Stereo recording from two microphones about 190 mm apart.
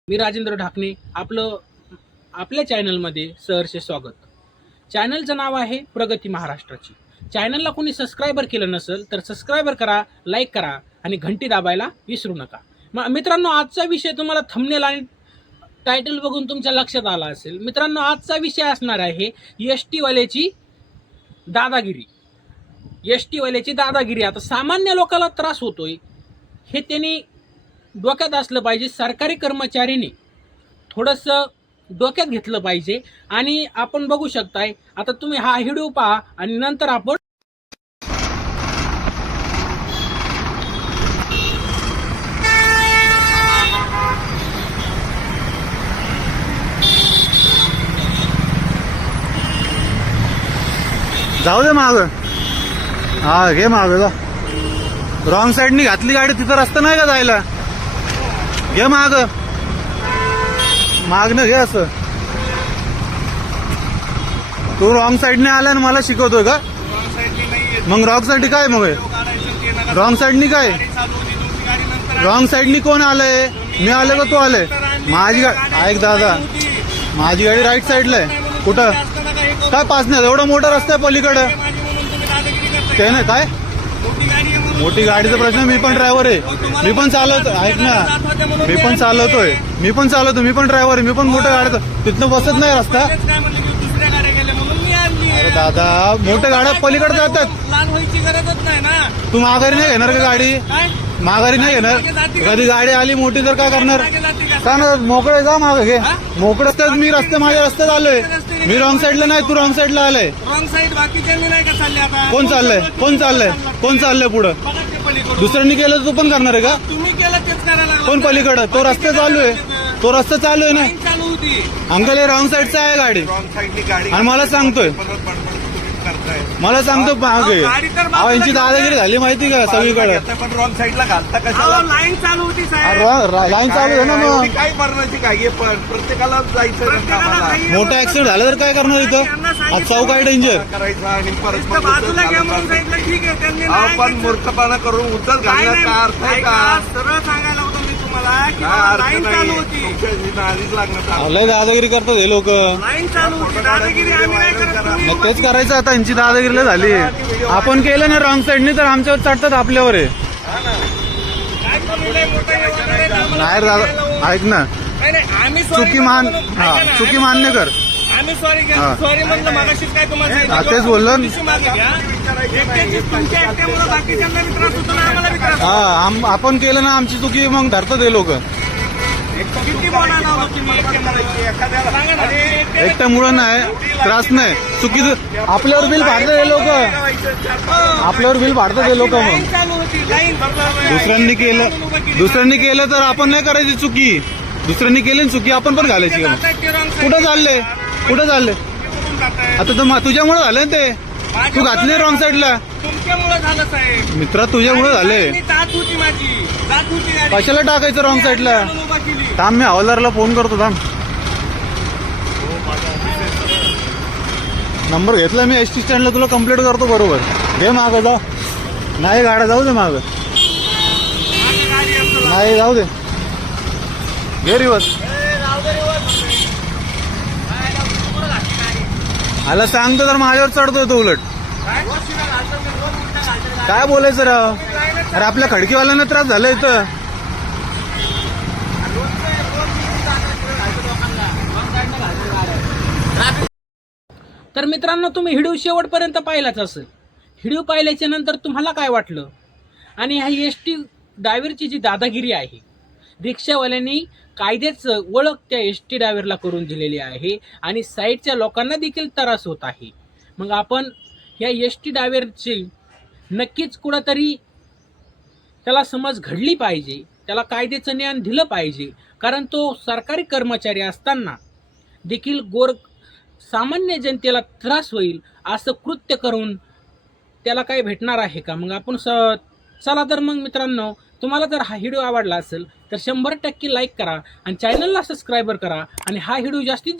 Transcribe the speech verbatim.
मी राजेंद्र ढाकणे, आपलं आपल्या चॅनलमध्ये सहर्ष स्वागत. चॅनलचं नाव आहे प्रगती महाराष्ट्राची. चॅनलला कोणी सबस्क्रायबर केलं नसेल तर सबस्क्रायबर करा, लाईक करा आणि घंटी दाबायला विसरू नका. मग मित्रांनो, आजचा विषय तुम्हाला थंबनेल आणि टायटल बघून तुमच्या लक्षात आला असेल. मित्रांनो, आजचा विषय असणार आहे एस टी वाल्याची दादागिरी. एस टी वाल्याची दादागिरी. आता सामान्य लोकांना त्रास होतोय हे त्यांनी डोक्यात असलं पाहिजे. सरकारी कर्मचाऱ्यांनी थोडंसं डोक्यात घेतलं पाहिजे. आणि आपण बघू शकताय, आता तुम्ही हा व्हिडिओ पहा आणि नंतर आपण जाऊ दे माग. हा घे माग. रॉंग साईडनी घातली गाडी, तिथं रस्ता नाही का जायला. घे माग, मागणं घे. असं तू रॉंग साईडने आला ना मला शिकवतोय का? मग रॉंग साईडनी काय? मग रॉंग साईडनी काय? रॉंग साईडनी कोण आलंय? मी आलोय का तू आलंय? माझी गाडी ऐक दादा, माझी गाडी राईट साईडला आहे. कुठं काय पास नाही, एवढा मोठा रस्ता आहे पलीकडे. ते नाही काय मोठी गाडीचा प्रश्न. मी पण ड्रायव्हर आहे, मी पण चालवतो. ऐक ना, मी पण चालवतोय, मी पण चालवतो, मी पण ड्रायव्हर आहे, मी पण मोठ्या गाड्या. तिथनं बसत नाही रस्ता. अरे दादा, मोठ्या गाड्या पलीकडे जातात. तू माघारी नाही घेणार का गाडी? माघारी नाही घेणार. कधी गाडी आली मोठी तर काय करणार? का ना मोकळे जा मागे घे. मोकळं रस्त्यात मी रस्ते माझ्या रस्त्यात आलोय. मी रॉंग साईडला नाही, तू रॉंग साईडला आलाय. रॉंग साईड बाकीच्यांनी नाही का चालले? आता कोण चाललंय? कोण चाललंय? कोण चाललंय पुढं? दुसऱ्यांनी केलं तर तू पण करणार आहे का? तुम्ही केलं तेच करायला. कोण पलीकडं? तो रस्ता चालू आहे, तो रस्ता चालू आहे ना. अंकल, हे रॉंग साईडचा आहे गाडी आणि मला सांगतोय, मला सांगतो मागे. यांची दादागिरी झाली माहिती का सगळीकडे. पण रॉंग साईडला घालता कशाला? लाईन चालू होती साहेब. लाईन चालू आहे ना. मग काय करण्याची काय? पण प्रत्येकाला जायचं. मोठा ऍक्सिडेंट झाला तर काय करणार इथं? आज चौक आहे डेंजर करायचा आणि परत बाजूला घ्या म्हणून सांगितलं. ठीक आहे, त्यांनी आपण मूर्खपणा करून उचल घालण्यात काय अर्थ आहे का? सरळ सांगायला होतं मी तुम्हाला. लाईन चालू होती, आधीच लागणार. लय दादागिरी करतात हे लोक. लाईन चालू होती, दादागिरी आम्ही नाही करत. मग तेच करायचं. आता यांची दादागिरीला झाली. आपण केलं ना रॉंग साईडनी तर आमच्यावर चढतात, आपल्यावर आहे. नाही दादा, ऐक ना, चुकी मान हा चुकी मान्य कर. आम्ही सॉरी सॉरी म्हणलं मगाशीच. काय तुम्हाला तेच बोललो. हा, आपण केलं ना आमची चुकी, मग धरतात हे लोक. एकट्यामुळं नाही, त्रास नाही, चुकीचं आपल्यावर बिल फाडतात हे लोक. आपल्यावर बिल फाडतात हे लोक. मग दुसऱ्यांनी केलं दुसऱ्यांनी केलं तर आपण नाही करायची चुकी. दुसऱ्यांनी केली चुकी आपण पण घालायची. कुठं चालले? कुठं चालले? आता तर तुझ्यामुळे झालं ना ते. तू घातली रॉंग साईडला. तुमच्यामुळे झालं साहेब. मित्रा, तुझ्यामुळे झाले. कशाला टाकायचं रॉंग साईडला? थांब, मी हवालदारला फोन करतो. थांब, नंबर घेतला मी एस टी स्टँडला. तुला कंप्लेंट करतो. बरोबर, घे माग. जा. नाही गाड्या जाऊ दे माग. नाही जाऊ दे. घे रिवर्स. आला सांगतो तर माझ्यावर चढतोय तो उलट. काय बोलायचं राव? अरे आपल्या खडकीवाल्यांना त्रास झाला इथं. तर मित्रांनो, तुम्ही व्हिडिओ शेवटपर्यंत पाहिलाच असेल. व्हिडिओ पाहिल्याच्या नंतर तुम्हाला काय वाटलं? आणि ह्या एस टी ड्रायव्हरची जी दादागिरी आहे, रिक्षावाल्यांनी कायद्याचं ओळख त्या एस टी ड्रायव्हरला करून दिलेली आहे आणि साईडच्या लोकांना देखील त्रास होत आहे. मग आपण या एस टी ड्रायव्हरची नक्कीच कुठंतरी त्याला समज घडली पाहिजे, त्याला कायद्याचं ज्ञान दिलं पाहिजे. कारण तो सरकारी कर्मचारी असताना देखील गोर सामान्य जनतेला त्रास होईल असं कृत्य करून त्याला काय भेटणार आहे का? मग आपण स चला तर मग मित्रांनो, तुम्हाला जर हा व्हिडिओ आवडला असेल तर शंभर टक्के लाईक करा आणि चॅनलला सबस्क्रायबर करा आणि हा व्हिडिओ जास्तीत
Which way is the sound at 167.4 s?
15° left (ahead or behind).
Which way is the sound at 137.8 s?
35° left (ahead or behind).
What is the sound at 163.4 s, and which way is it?
Speech, 20° left (ahead or behind).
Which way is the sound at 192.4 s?
30° left (ahead or behind).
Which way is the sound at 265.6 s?
Centre (ahead or behind).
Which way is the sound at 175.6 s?
20° left (ahead or behind).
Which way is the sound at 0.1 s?
Centre (ahead or behind).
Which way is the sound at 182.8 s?
30° left (ahead or behind).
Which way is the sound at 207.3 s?
25° left (ahead or behind).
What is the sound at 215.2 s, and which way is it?
Speech, 25° left (ahead or behind).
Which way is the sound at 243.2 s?
Centre (ahead or behind).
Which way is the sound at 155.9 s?
Centre (ahead or behind).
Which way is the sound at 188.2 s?
25° left (ahead or behind).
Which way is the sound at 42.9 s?
Centre (ahead or behind).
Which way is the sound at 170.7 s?
20° left (ahead or behind).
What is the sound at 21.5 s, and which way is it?
Speech, centre (ahead or behind).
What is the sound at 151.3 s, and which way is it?
Speech, 30° left (ahead or behind).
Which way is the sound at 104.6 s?
15° left (ahead or behind).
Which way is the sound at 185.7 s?
20° left (ahead or behind).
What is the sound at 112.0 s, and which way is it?
Speech, 35° left (ahead or behind).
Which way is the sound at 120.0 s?
30° left (ahead or behind).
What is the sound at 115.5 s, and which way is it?
Speech, 30° left (ahead or behind).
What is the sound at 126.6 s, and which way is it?
A man's voice, 30° left (ahead or behind).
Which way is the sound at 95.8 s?
25° left (ahead or behind).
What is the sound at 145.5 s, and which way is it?
Speech, 10° left (ahead or behind).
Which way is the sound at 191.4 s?
45° left (ahead or behind).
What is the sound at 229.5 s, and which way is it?
Speech, 20° left (ahead or behind).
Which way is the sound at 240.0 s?
15° left (ahead or behind).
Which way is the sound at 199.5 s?
25° left (ahead or behind).